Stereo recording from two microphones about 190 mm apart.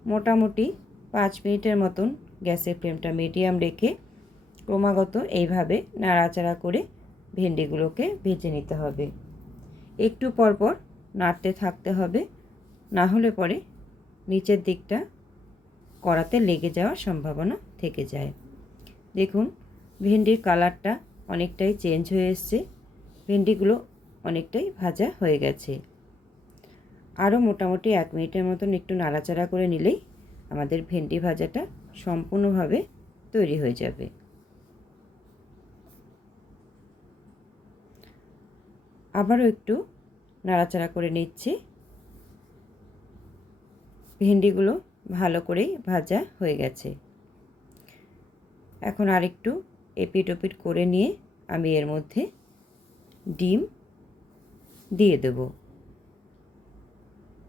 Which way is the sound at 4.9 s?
10° left (ahead or behind).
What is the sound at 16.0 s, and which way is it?
Speech, 10° left (ahead or behind).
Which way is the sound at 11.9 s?
20° left (ahead or behind).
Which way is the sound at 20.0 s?
5° left (ahead or behind).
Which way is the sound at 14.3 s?
5° left (ahead or behind).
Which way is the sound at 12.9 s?
5° left (ahead or behind).